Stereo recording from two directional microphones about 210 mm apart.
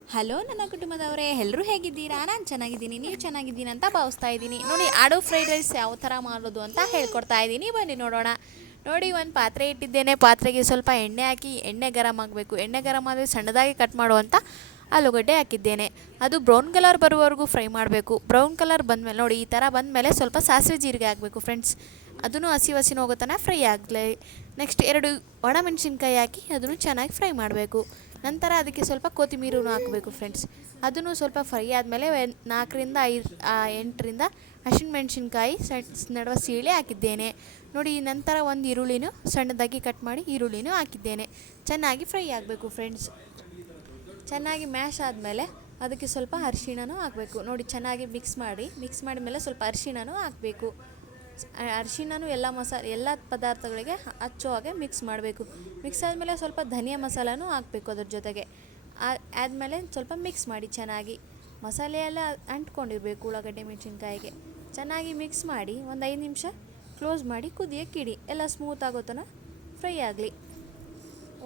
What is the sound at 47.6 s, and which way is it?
A woman's voice, 35° right (ahead or behind).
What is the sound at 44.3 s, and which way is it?
A woman's voice, 35° right (ahead or behind).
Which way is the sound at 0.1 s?
35° right (ahead or behind).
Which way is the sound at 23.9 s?
55° right (ahead or behind).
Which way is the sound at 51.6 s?
35° right (ahead or behind).